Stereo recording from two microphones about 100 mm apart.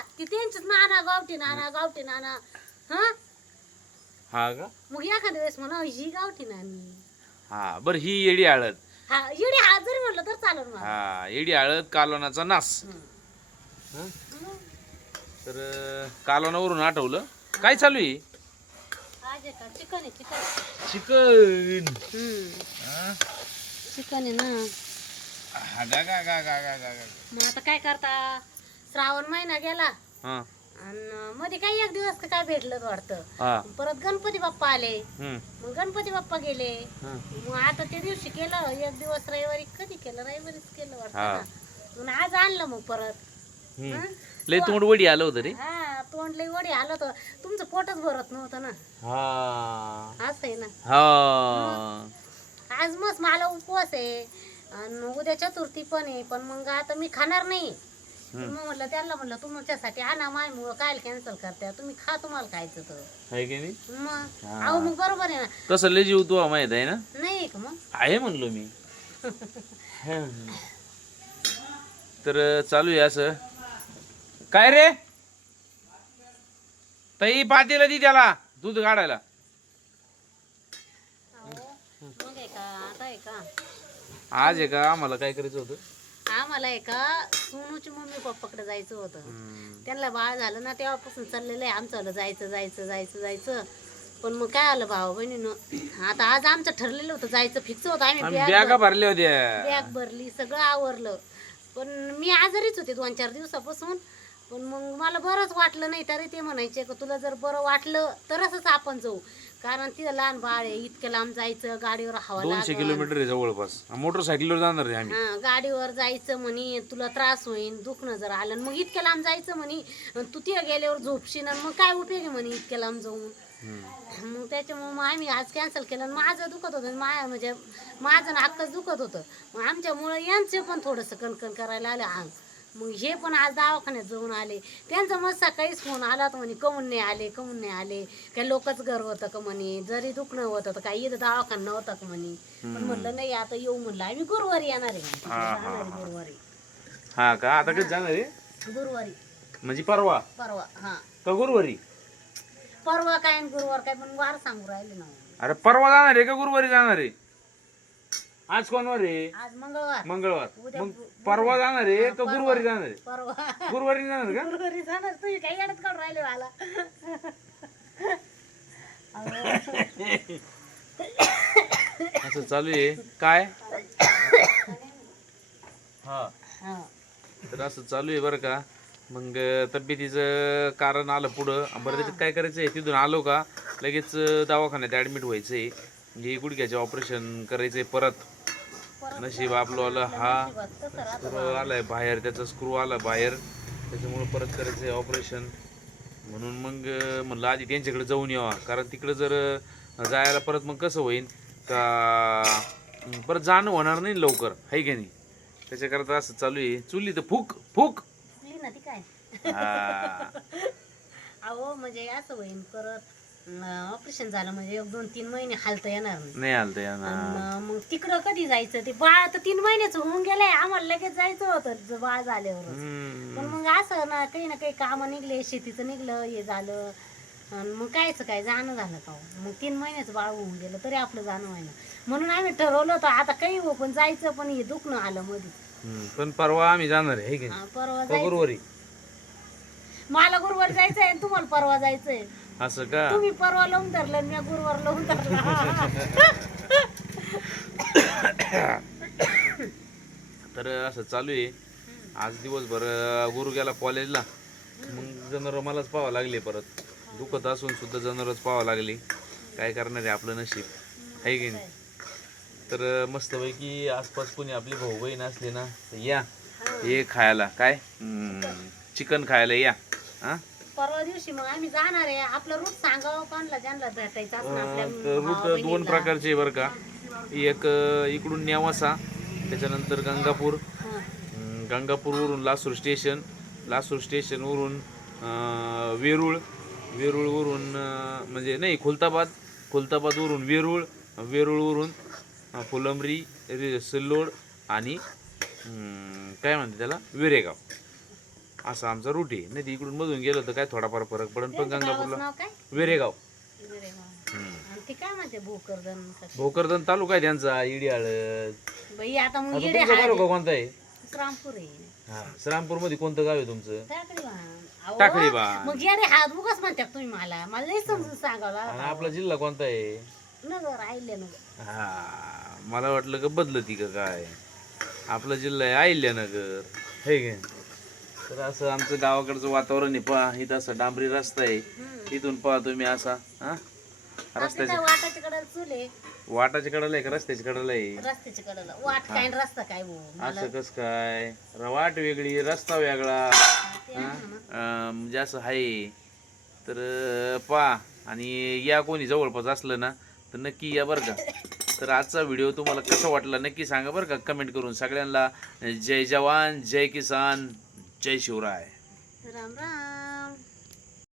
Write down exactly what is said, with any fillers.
ती त्यांचीच नाना गावठी नाना गावठी नाना हा हा का मग एखाद्या वेळेस म्हणा ही गावठी नानी हा बरं ही येडी हळद हा येडी हळद जरी म्हटलं तर चालेल मला हा येडी हळद कालवनाचा नास तर कालवनावरून आठवलं काय चालू आहे आज का चिकन आहे चिकन चिकन चिकन आहे ना हा गा गा गा गा गा गा मग आता काय करता श्रावण महिना गेला हा आणि मध्ये काही एक दिवस काय भेटलं वाटतं परत गणपती बाप्पा आले मग गणपती बाप्पा गेले मग आता त्या दिवशी केलं एक दिवस रविवारी कधी केलं रविवारीच केलं वाटतं ना आज आणलं मग परत लय तोंड वडी आलं होतं रे हा तोंड लय वडी आलं होतं तुमचं पोटच भरत नव्हतं ना हा असं आहे ना हा आज मस्त मला उपवास आहे आणि उद्या चतुर्थी पण आहे पण मग आता मी खाणार नाही मग म्हटलं त्यांना म्हटलं तुमच्यासाठी आणा माय मुळे काय कॅन्सल करते तुम्ही खा तुम्हाला खायचं तर आहे की नाही मग अहो मग बरोबर आहे ना कसं लय जीव तू माहित आहे ना नाही का मग आहे म्हणलो मी तर चालू आहे असं काय रे ताई पातेला दी त्याला दूध काढायला मग आहे का आता आहे का आज आहे का आम्हाला काय करायचं होतं आम्हाला एका सोनूची मम्मी पप्पाकडे जायचं होतं त्यांना बाळ झालं ना तेव्हापासून चाललेलं आहे आमचं जायचं जायचं जायचं जायचं पण मग काय आलं भाऊ बहिणीनं आता आज आमचं ठरलेलं होतं जायचं फिक्स होतं आम्ही बॅग भरले होते बॅग भरली सगळं आवरलं पण मी आजारीच होते दोन चार दिवसापासून पण मग मला बरंच वाटलं नाही तरी ते म्हणायचे की तुला जर बरं वाटलं तरच आपण जाऊ कारण तिथं लहान बाळ आहे इतक्या लांब जायचं गाडीवर हवा दोनशे किलोमीटर आहे जवळपास मोटरसायकलवर जाणार आहे आम्ही हा गाडीवर जायचं म्हणे तुला त्रास होईल दुखणं जर आलं मग इतक्या लांब जायचं म्हणे तू तिथे गेल्यावर झोपशील मग काय उपयोग आहे म्हणे इतक्या लांब जाऊन मग त्याच्यामुळे मग आम्ही आज कॅन्सल केलं आणि माझं दुखत होतं माझ्या म्हणजे माझं नाकच दुखत होतं मग आमच्यामुळं यांचं पण थोडंसं कणकण करायला आलं हा मग हे पण आज दवाखान्यात जाऊन आले त्यांचा मग सकाळीच फोन आला तर म्हणे कमून नाही आले कमून नाही आले काय लोकच घर होतं का म्हणे जरी दुखणं होतं तर काही इथं दवाखाना नव्हता का म्हणे पण म्हटलं नाही आता येऊ म्हणलं आम्ही गुरुवारी येणार आहे गुरुवारी हा का आता कधी जाणार आहे गुरुवारी म्हणजे परवा परवा हा का गुरुवारी परवा काय गुरुवार काय पण वार सांगू राहिले ना अरे परवा जाणार आहे का गुरुवारी जाणार आहे आज कोणवार आहे आज मंगळवार मंगळवार मग परवा जाणार आहे का गुरुवारी जाणार आहे परवा गुरुवारी जाणार का गुरुवारी जाणार तुम्ही काही अडत काढून राहिले मला असं चालू आहे काय हा तर असं चालू आहे बरं का मग तब्येतीचं कारण आलं पुढं बरं त्याच्यात काय करायचं आहे तिथून आलो का लगेच दवाखान्यात ॲडमिट व्हायचं आहे म्हणजे गुडघ्याचे ऑपरेशन करायचं आहे परत नशीब आपलं आलं हा स्क्रू आलाय बाहेर त्याचा स्क्रू आला बाहेर त्याच्यामुळे परत करायचं आहे ऑपरेशन म्हणून मग म्हणलं आधी त्यांच्याकडे जाऊन यावा, कारण तिकडं जर जायला परत मग कसं होईल का परत जाणं होणार नाही लवकर, आहे की नाही. त्याच्याकरता असं चालू आहे. चुली तर फुक फुक ना ती काय अहो म्हणजे असं होईल परत ऑपरेशन झालं म्हणजे एक दोन तीन महिने हालता येणार नाही हालता येणार. मग तिकडं कधी जायचं, ते बाळ तर तीन महिन्याचं होऊन गेलंय, आम्हाला लगेच जायचं होतं बाळ झाल्यावर. पण मग असं ना काही ना काही कामं निघले, शेतीचं निघलं, हे झालं, मग कायचं काय जाणं झालं का. मग तीन महिन्याचं बाळ होऊन गेलं तरी आपलं जाणं व्हायला. म्हणून आम्ही ठरवलं होतं आता काही हो पण जायचं, पण हे दुखणं आलं मध्ये. पण परवा आम्ही जाणार आहे, परवा गुरुवारी. मला गुरुवारी जायचंय आणि तुम्हाला परवा जायचंय. असं का? तुम्ही परवा लावून धरलं, मी गुरुवार लावून धरला. तर असं चालू आहे. आज दिवसभर गुरु गेला कॉलेजला, मग जनावर मलाच पाहावं लागले. परत दुखत असून सुद्धा जनावरच पाहावं लागली. काय करणार आहे, आपलं नशीब, आहे की नाही. तर मस्तपैकी आसपास कोणी आपली भाऊ बहीण असले ना तर या हे खायला, काय चिकन खायला या. हा परवा दिवशी मग आम्ही जाणार आहे. आपलं रूट सांगावं कोणाला ज्यांना भेटायचं असं. रूट दोन प्रकारचे बरं का. एक इकडून नेवासा, त्याच्यानंतर गंगापूर, गंगापूरवरून लासूर स्टेशन, लासूर स्टेशनवरून वेरूळ, वेरूळवरून म्हणजे नाही खुलताबाद, खुलताबादवरून वेरूळ, वेरूळवरून फुलंब्री, सिल्लोड आणि काय म्हणते त्याला विरेगाव, असा आमचा रूट आहे. नाही इकडून मधून गेलो तर काय थोडाफार फरक पडेल. पण गंगापूरला विरेगाव, भोकरदन तालुका आहे त्यांचा. इडियाळ तालुका कोणता आहे? श्रामपूर आहे. हा श्रामपूर मध्ये कोणतं गाव आहे तुमचं? टाकळी बा. मग हात बुगाच म्हणतात तुम्ही मला, मला नाही समजून सांगावं. आपला जिल्हा कोणता आहे? नगर, अहिल्यानगर. हा मला वाटलं का बदलती का काय. आपला जिल्हा आहे अहिल्यानगर, हे गे. तर असं आमचं गावाकडचं वातावरण आहे. पहा इथं असा डांबरी रस्ता आहे, इथून पहा तुम्ही असा. हा रस्त्याच्या वाटाच्या कडेला चुले, वाटाच्या कडेला आहे का रस्त्याच्या कडेला आहे? रस्त्याच्या कडेला. वाट काय रस्ता काय असं कस काय? वाट वेगळी, रस्ता वेगळा, म्हणजे असं आहे. तर पहा आणि या कोणी जवळपास असलं ना तर नक्की या बरं का. तर आजचा व्हिडिओ तुम्हाला कसा वाटला नक्की सांगा बरं का कमेंट करून. सगळ्यांना जय जवान, जय किसान, जय शिवराय, राम राम.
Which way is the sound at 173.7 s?
35° left (ahead or behind).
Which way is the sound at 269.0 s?
5° right (ahead or behind).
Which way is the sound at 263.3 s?
5° left (ahead or behind).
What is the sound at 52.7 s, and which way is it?
Speech, 25° left (ahead or behind).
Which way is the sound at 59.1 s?
10° left (ahead or behind).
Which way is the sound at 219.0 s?
90° left.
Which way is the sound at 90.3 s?
45° left (ahead or behind).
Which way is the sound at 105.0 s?
45° left (ahead or behind).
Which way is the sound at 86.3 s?
60° left (ahead or behind).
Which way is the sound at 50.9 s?
5° right (ahead or behind).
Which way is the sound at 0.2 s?
45° left (ahead or behind).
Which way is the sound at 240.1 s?
60° left (ahead or behind).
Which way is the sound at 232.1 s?
45° left (ahead or behind).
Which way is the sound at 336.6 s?
15° left (ahead or behind).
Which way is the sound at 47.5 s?
30° left (ahead or behind).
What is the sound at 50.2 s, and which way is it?
Speech, 40° left (ahead or behind).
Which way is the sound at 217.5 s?
55° left (ahead or behind).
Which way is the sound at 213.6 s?
50° left (ahead or behind).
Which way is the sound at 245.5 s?
45° left (ahead or behind).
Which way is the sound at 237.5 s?
80° left.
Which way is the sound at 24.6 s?
Centre (ahead or behind).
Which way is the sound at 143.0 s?
45° left (ahead or behind).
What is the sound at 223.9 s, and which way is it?
Speech, 45° left (ahead or behind).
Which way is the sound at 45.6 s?
15° left (ahead or behind).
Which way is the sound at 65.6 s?
10° right (ahead or behind).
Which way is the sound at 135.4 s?
45° left (ahead or behind).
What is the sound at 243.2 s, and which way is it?
Speech, 55° left (ahead or behind).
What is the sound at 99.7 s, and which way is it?
A woman's voice, 55° left (ahead or behind).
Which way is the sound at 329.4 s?
10° right (ahead or behind).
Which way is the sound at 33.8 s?
50° left (ahead or behind).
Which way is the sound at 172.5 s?
5° right (ahead or behind).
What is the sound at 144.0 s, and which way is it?
Speech, 75° left (ahead or behind).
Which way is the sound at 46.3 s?
35° left (ahead or behind).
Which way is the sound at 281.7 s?
Centre (ahead or behind).